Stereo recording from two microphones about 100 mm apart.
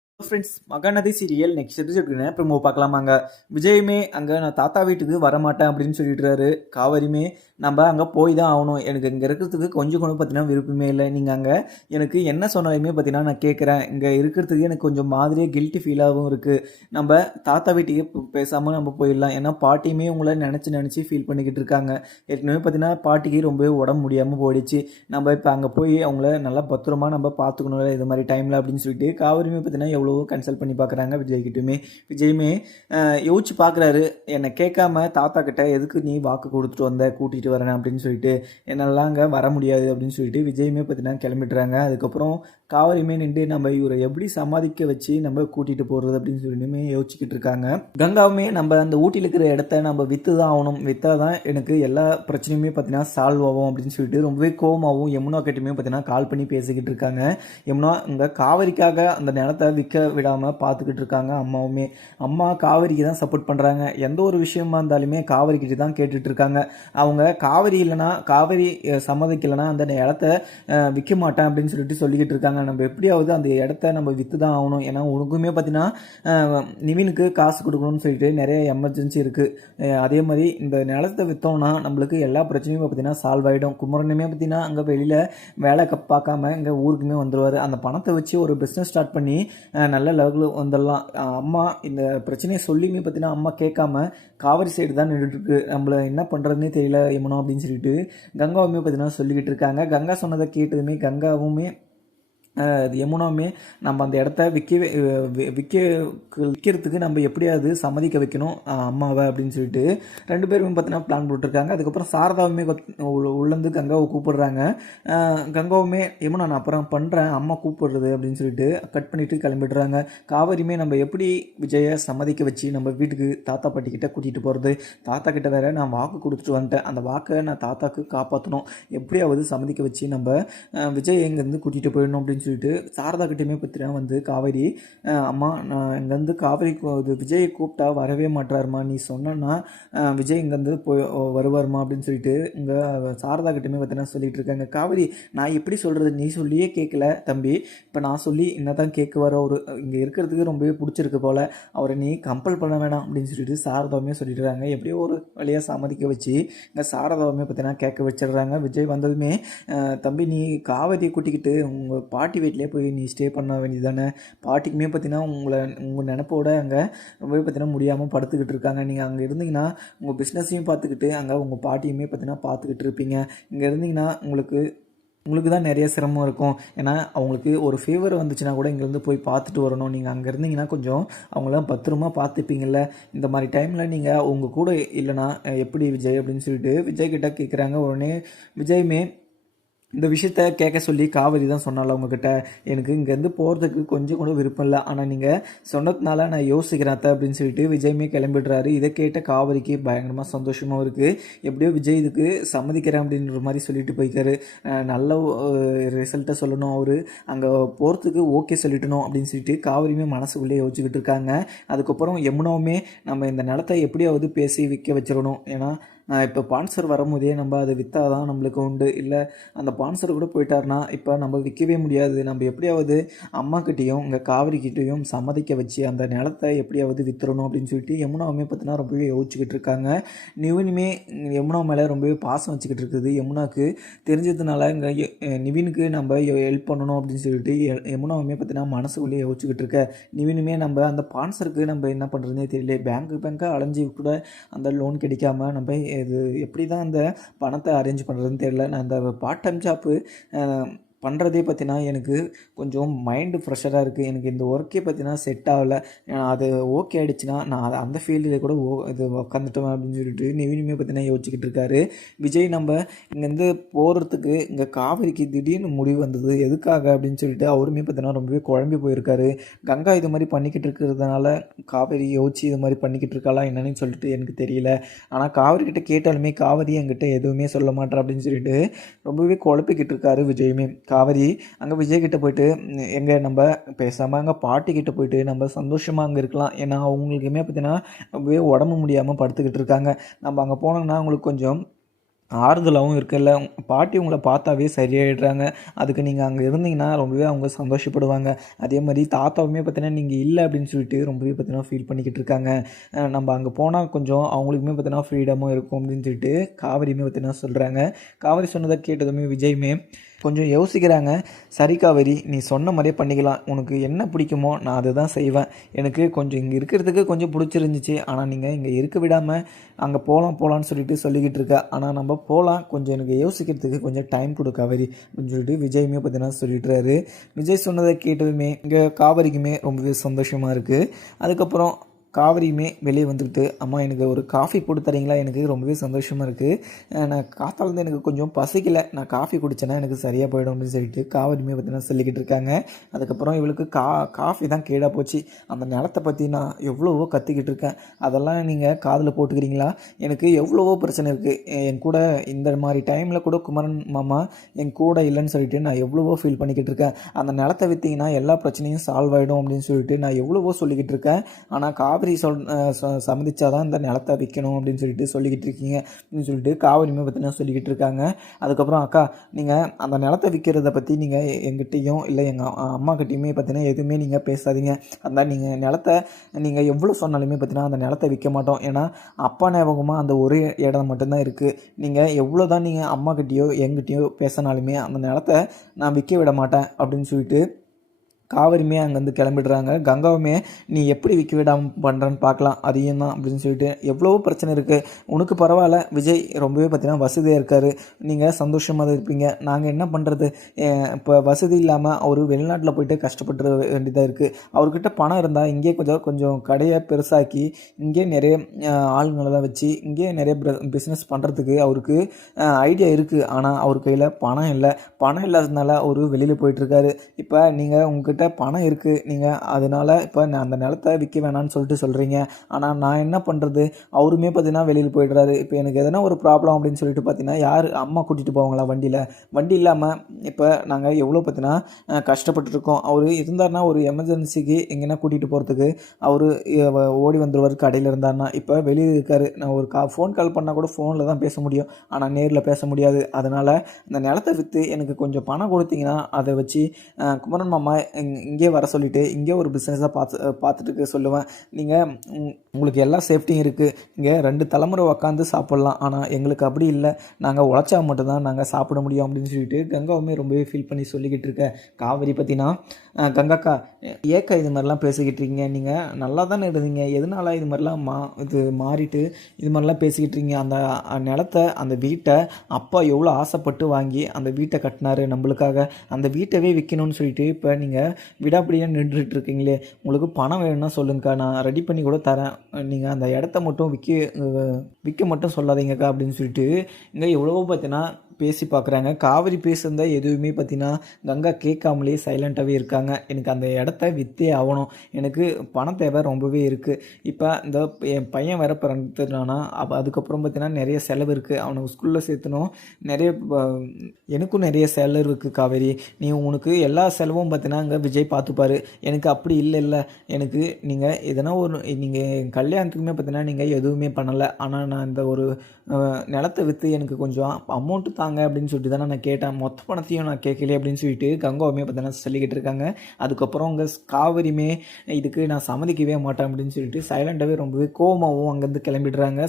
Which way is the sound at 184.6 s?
50° left (ahead or behind).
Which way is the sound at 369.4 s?
35° left (ahead or behind).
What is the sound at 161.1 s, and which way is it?
Speech, 55° left (ahead or behind).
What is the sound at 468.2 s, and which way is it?
Speech, 90° left.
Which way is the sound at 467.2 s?
30° left (ahead or behind).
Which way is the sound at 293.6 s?
35° left (ahead or behind).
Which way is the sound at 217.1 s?
55° left (ahead or behind).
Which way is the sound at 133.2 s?
45° left (ahead or behind).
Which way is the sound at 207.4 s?
60° left (ahead or behind).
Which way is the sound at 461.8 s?
35° left (ahead or behind).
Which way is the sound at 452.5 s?
50° left (ahead or behind).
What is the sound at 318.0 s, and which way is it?
Speech, 30° left (ahead or behind).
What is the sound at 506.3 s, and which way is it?
A man's voice, 25° left (ahead or behind).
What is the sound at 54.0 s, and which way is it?
Speech, 50° left (ahead or behind).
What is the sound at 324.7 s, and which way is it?
Speech, 50° left (ahead or behind).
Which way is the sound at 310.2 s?
50° left (ahead or behind).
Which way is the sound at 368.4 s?
20° left (ahead or behind).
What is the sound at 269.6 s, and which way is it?
Speech, 45° left (ahead or behind).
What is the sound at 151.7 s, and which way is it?
Speech, 35° left (ahead or behind).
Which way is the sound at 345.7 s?
40° left (ahead or behind).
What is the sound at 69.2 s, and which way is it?
Speech, 60° left (ahead or behind).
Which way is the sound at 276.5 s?
30° left (ahead or behind).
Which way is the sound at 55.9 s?
45° left (ahead or behind).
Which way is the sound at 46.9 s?
50° left (ahead or behind).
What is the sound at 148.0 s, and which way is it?
Speech, 50° left (ahead or behind).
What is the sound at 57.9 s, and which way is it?
Speech, 70° left (ahead or behind).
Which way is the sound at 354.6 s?
40° left (ahead or behind).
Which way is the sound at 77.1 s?
60° left (ahead or behind).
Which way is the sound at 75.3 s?
35° left (ahead or behind).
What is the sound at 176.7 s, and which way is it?
Speech, 60° left (ahead or behind).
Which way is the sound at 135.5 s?
40° left (ahead or behind).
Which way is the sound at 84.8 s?
30° left (ahead or behind).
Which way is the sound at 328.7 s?
60° left (ahead or behind).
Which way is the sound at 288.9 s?
25° left (ahead or behind).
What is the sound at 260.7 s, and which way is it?
Speech, 60° left (ahead or behind).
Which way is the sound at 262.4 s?
30° left (ahead or behind).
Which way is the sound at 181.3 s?
40° left (ahead or behind).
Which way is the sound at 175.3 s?
70° left (ahead or behind).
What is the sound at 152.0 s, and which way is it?
Speech, 45° left (ahead or behind).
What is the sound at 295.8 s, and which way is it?
Speech, 30° left (ahead or behind).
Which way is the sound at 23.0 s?
55° left (ahead or behind).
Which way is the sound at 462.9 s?
60° left (ahead or behind).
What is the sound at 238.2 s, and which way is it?
Speech, 40° left (ahead or behind).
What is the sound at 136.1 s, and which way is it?
Speech, 60° left (ahead or behind).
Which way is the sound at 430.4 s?
40° left (ahead or behind).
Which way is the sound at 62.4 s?
55° left (ahead or behind).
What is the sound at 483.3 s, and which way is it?
Speech, 25° left (ahead or behind).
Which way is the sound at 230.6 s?
30° left (ahead or behind).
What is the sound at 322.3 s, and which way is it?
Speech, 40° left (ahead or behind).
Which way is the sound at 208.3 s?
50° left (ahead or behind).